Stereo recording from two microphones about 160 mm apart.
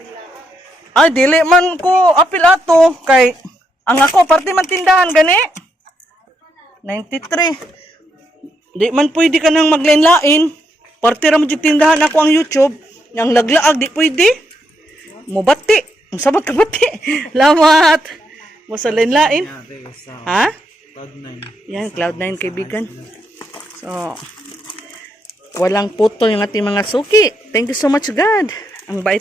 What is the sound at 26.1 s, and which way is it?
Speech, 35° left (ahead or behind).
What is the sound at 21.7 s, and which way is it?
Speech, 5° left (ahead or behind).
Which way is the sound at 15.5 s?
5° left (ahead or behind).